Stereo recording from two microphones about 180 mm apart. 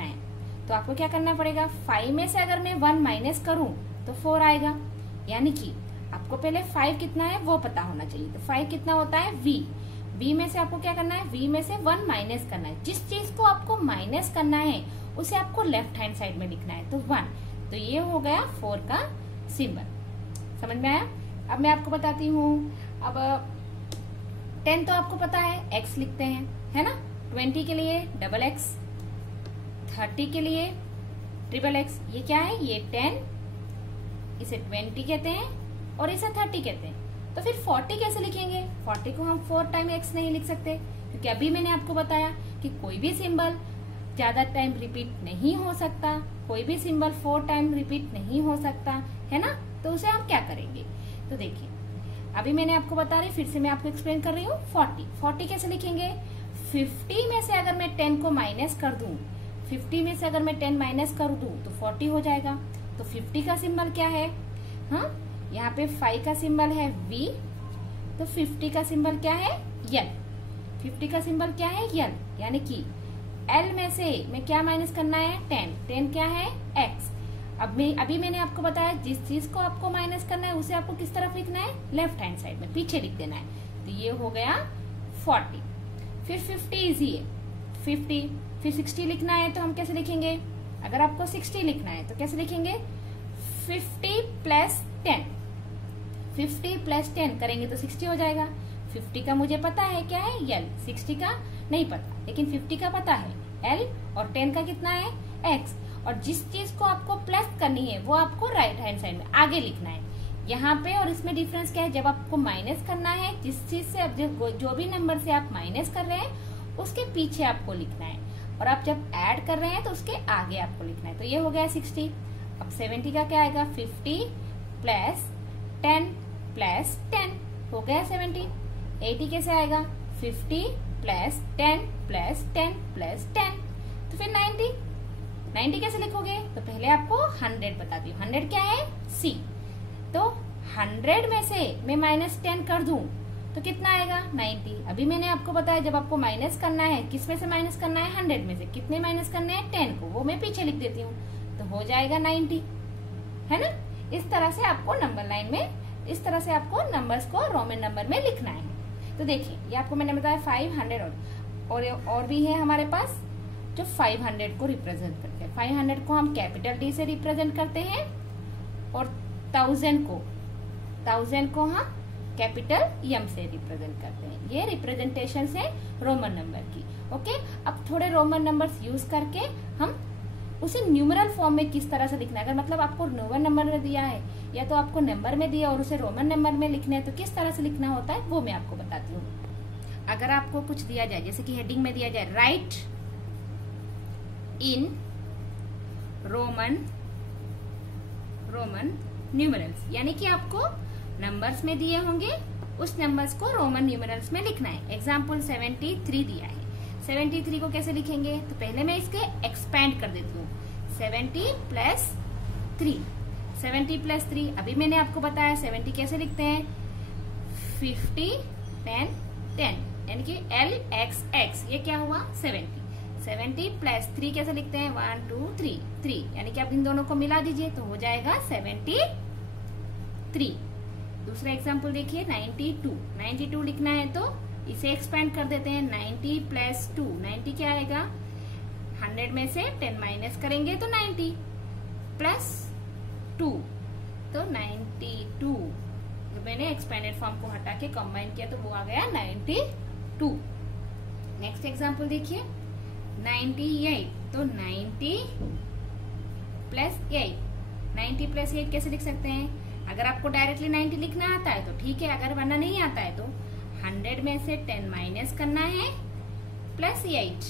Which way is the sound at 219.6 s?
50° left (ahead or behind).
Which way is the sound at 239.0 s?
55° left (ahead or behind).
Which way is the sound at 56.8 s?
40° left (ahead or behind).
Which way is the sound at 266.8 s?
55° left (ahead or behind).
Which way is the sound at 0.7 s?
35° left (ahead or behind).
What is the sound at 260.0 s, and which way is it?
A woman's voice, 55° left (ahead or behind).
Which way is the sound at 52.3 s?
40° left (ahead or behind).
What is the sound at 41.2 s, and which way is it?
A woman's voice, 40° left (ahead or behind).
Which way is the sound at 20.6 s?
30° left (ahead or behind).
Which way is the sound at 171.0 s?
30° left (ahead or behind).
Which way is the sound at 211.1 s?
55° left (ahead or behind).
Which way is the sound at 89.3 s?
35° left (ahead or behind).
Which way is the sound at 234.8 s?
55° left (ahead or behind).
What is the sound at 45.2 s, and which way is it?
A woman's voice, 30° left (ahead or behind).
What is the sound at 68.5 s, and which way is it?
A woman's voice, 35° left (ahead or behind).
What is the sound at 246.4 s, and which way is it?
A woman's voice, 55° left (ahead or behind).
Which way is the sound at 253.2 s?
55° left (ahead or behind).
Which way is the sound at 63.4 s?
35° left (ahead or behind).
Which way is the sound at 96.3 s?
30° left (ahead or behind).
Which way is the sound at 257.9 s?
60° left (ahead or behind).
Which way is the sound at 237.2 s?
60° left (ahead or behind).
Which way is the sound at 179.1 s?
35° left (ahead or behind).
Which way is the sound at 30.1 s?
35° left (ahead or behind).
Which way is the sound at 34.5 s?
35° left (ahead or behind).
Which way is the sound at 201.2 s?
60° left (ahead or behind).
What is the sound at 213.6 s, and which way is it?
A woman's voice, 50° left (ahead or behind).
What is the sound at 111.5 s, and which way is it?
A woman's voice, 30° left (ahead or behind).